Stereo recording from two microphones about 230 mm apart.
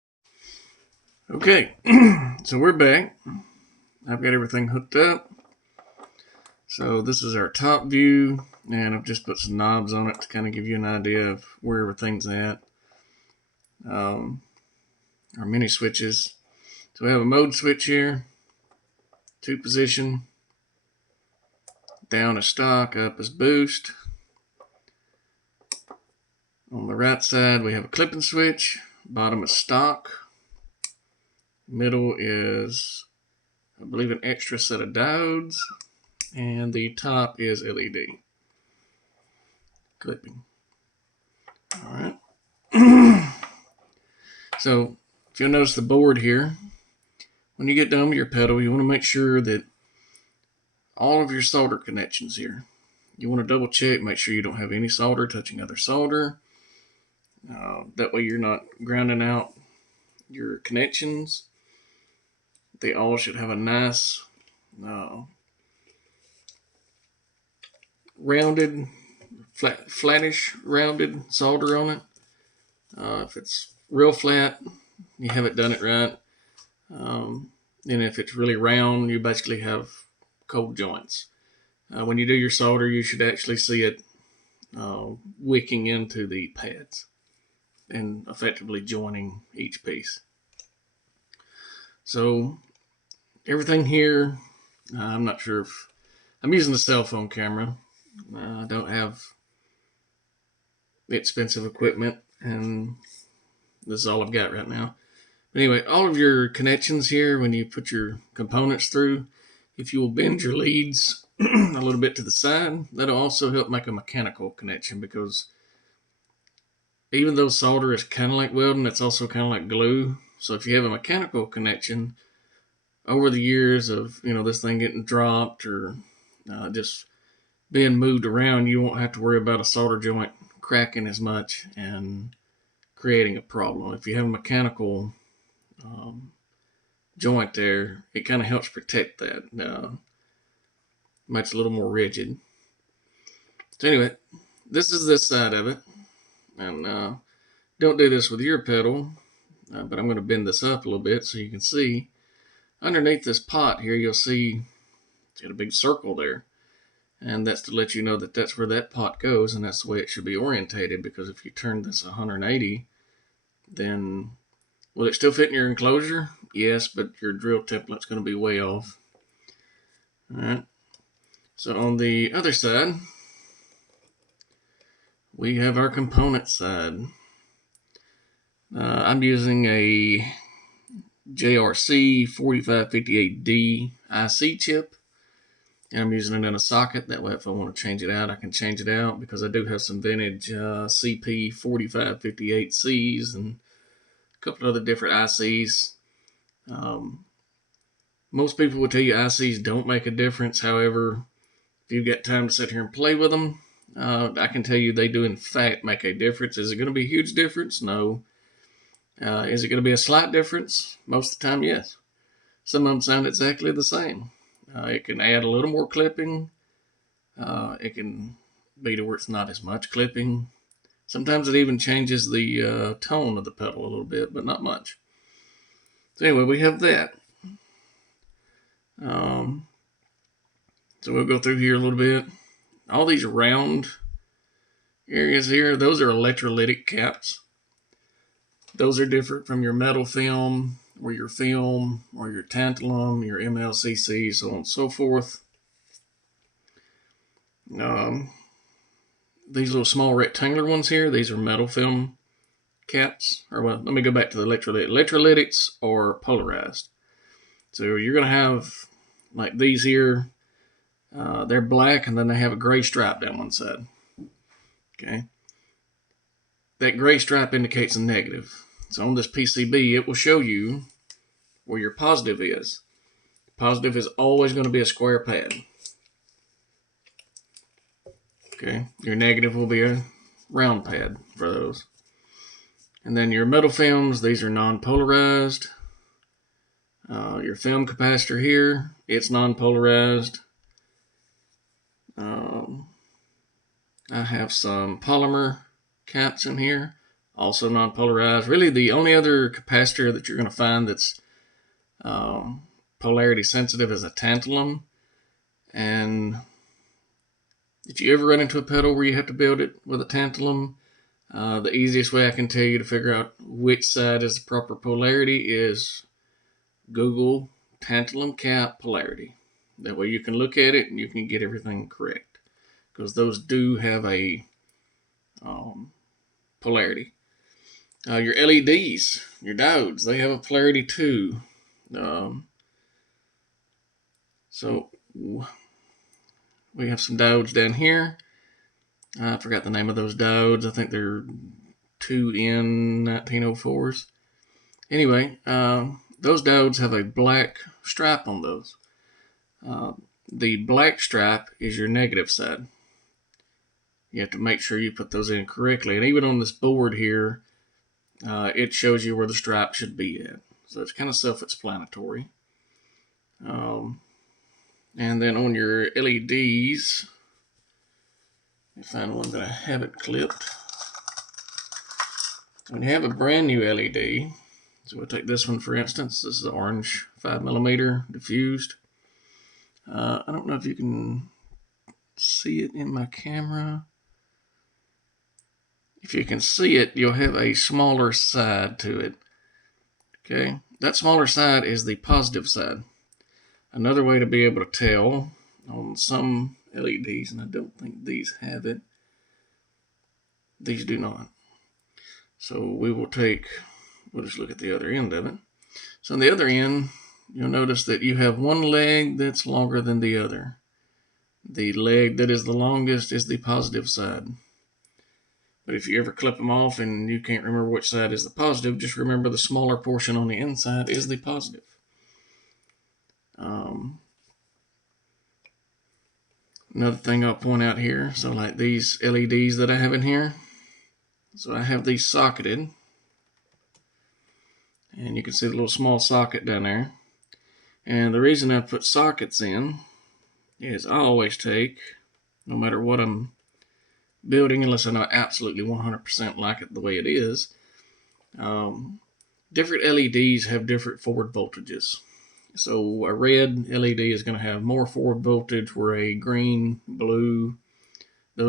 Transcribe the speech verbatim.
Okay, so we're back. I've got everything hooked up. So this is our top view, and I've just put some knobs on it to kind of give you an idea of where everything's at. Um, our mini switches. So we have a mode switch here, two position, down is stock, up is boost. On the right side we have a clipping switch, bottom is stock, middle is, I believe, an extra set of diodes, and the top is L E D clipping. Alright. So if you'll notice the board here, when you get done with your pedal, you want to make sure that all of your solder connections here, you want to double check, make sure you don't have any solder touching other solder. Uh, that way you're not grounding out your connections. They all should have a nice uh, rounded, flat, flattish rounded solder on it. Uh, if it's real flat, you haven't done it right. Um, and if it's really round, you basically have cold joints. Uh, when you do your solder, you should actually see it uh, wicking into the pads and effectively joining each piece. So everything here, uh, I'm not sure if I'm using a cell phone camera. Uh, I don't have expensive equipment, and this is all I've got right now. But anyway, all of your connections here, when you put your components through, if you will bend your leads a little bit to the side, that'll also help make a mechanical connection, because even though solder is kind of like welding, it's also kind of like glue. So if you have a mechanical connection, over the years of, you know, this thing getting dropped or uh, just being moved around, you won't have to worry about a solder joint cracking as much and creating a problem. If you have a mechanical um, joint there, it kind of helps protect that. Uh, makes it a little more rigid. So anyway, this is this side of it. And uh, don't do this with your pedal, uh, but I'm going to bend this up a little bit so you can see. Underneath this pot here, you'll see it's got a big circle there. And that's to let you know that that's where that pot goes, and that's the way it should be orientated, because if you turn this one hundred eighty, then will it still fit in your enclosure? Yes, but your drill template's going to be way off. Alright, so on the other side, we have our component side. Uh, I'm using a J R C forty-five fifty-eight D I C chip. And I'm using it in a socket. That way if I want to change it out, I can change it out, because I do have some vintage uh, C P forty-five fifty-eight Cs and a couple of other different I Cs. Um, most people will tell you I Cs don't make a difference. However, if you've got time to sit here and play with them, uh, I can tell you they do in fact make a difference. Is it going to be a huge difference? No. Uh, is it going to be a slight difference? Most of the time, yes. Some of them sound exactly the same. Uh, it can add a little more clipping. Uh, it can be to where it's not as much clipping. Sometimes it even changes the uh, tone of the pedal a little bit, but not much. So anyway, we have that. Um, So we'll go through here a little bit. All these round areas here, those are electrolytic caps. Those are different from your metal film or your film or your tantalum, your M L C C, so on and so forth. Um, these little small rectangular ones here, these are metal film caps. Or well, let me go back to the electrolytic. Electrolytics are polarized. So you're going to have like these here. Uh, they're black and then they have a gray stripe down one side. Okay. That gray stripe indicates a negative. So on this P C B, it will show you where your positive is. Positive is always going to be a square pad. Okay. Your negative will be a round pad for those. And then your metal films, these are non-polarized. Uh, your film capacitor here, it's non-polarized. Um, I have some polymer caps in here, also non-polarized. Really, the only other capacitor that you're going to find that's um, polarity sensitive is a tantalum. And if you ever run into a pedal where you have to build it with a tantalum, uh, the easiest way I can tell you to figure out which side is the proper polarity is Google tantalum cap polarity. That way you can look at it and you can get everything correct, because those do have a um, polarity. Uh, your L E Ds, your diodes, they have a polarity too. Um, so we have some diodes down here. I forgot the name of those diodes. I think they're two N nineteen oh fours. Anyway, uh, those diodes have a black stripe on those. Uh, the black stripe is your negative side. You have to make sure you put those in correctly. And even on this board here, uh, it shows you where the stripe should be at. So it's kind of self-explanatory. Um, and then on your L E Ds, let me find one that I haven't clipped. When you have a brand new L E D, so we'll take this one for instance. This is the orange five millimeter diffused. Uh, I don't know if you can see it in my camera. If you can see it, you'll have a smaller side to it. Okay, that smaller side is the positive side. Another way to be able to tell on some L E Ds, and I don't think these have it, these do not. So we will take, we'll just look at the other end of it. So on the other end, you'll notice that you have one leg that's longer than the other. The leg that is the longest is the positive side. But if you ever clip them off and you can't remember which side is the positive, just remember the smaller portion on the inside is the positive. Um, another thing I'll point out here, so like these L E Ds that I have in here, so I have these socketed. And you can see the little small socket down there. And the reason I put sockets in is I always take, no matter what I'm building, unless I know absolutely one hundred percent like it the way it is, um, different L E Ds have different forward voltages. So a red L E D is going to have more forward voltage, where a green, blue, those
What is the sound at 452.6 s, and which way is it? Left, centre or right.
Speech, left.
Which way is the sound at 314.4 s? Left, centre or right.
Left.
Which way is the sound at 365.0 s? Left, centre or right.
Left.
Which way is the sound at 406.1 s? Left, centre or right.
Left.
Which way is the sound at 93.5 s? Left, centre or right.
Left.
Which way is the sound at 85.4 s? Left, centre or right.
Left.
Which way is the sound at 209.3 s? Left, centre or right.
Left.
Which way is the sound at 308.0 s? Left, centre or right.
Left.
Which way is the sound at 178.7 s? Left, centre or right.
Left.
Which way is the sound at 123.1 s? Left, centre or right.
Left.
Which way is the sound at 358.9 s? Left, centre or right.
Left.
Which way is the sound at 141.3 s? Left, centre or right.
Left.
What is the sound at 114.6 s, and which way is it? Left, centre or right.
Speech, left.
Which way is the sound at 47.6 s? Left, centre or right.
Left.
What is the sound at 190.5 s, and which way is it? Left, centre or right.
Speech, left.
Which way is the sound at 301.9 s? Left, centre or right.
Left.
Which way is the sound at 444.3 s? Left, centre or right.
Left.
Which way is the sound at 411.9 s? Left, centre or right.
Left.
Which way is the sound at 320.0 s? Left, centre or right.
Left.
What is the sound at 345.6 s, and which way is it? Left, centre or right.
Speech, left.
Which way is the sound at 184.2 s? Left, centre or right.
Left.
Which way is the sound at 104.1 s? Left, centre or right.
Left.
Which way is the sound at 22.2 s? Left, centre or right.
Left.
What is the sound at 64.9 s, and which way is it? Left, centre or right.
Speech, left.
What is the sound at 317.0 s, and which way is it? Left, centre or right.
Speech, left.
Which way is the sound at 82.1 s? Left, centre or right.
Left.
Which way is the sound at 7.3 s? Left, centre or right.
Left.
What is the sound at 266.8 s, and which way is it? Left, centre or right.
Speech, left.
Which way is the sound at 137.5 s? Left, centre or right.
Left.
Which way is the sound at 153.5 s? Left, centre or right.
Left.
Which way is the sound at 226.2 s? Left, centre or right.
Left.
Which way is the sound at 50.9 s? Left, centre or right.
Left.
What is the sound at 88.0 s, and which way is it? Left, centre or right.
Speech, left.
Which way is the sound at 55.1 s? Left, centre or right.
Left.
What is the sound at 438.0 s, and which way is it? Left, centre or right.
Speech, left.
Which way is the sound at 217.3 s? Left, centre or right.
Left.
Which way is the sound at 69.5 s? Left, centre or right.
Left.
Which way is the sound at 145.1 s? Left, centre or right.
Left.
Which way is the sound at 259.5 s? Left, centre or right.
Left.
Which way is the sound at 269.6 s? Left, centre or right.
Left.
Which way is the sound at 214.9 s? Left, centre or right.
Left.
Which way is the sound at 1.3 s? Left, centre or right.
Left.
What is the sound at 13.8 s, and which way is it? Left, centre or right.
Speech, left.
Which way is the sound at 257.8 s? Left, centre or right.
Left.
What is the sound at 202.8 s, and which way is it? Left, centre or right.
Speech, left.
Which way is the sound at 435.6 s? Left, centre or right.
Left.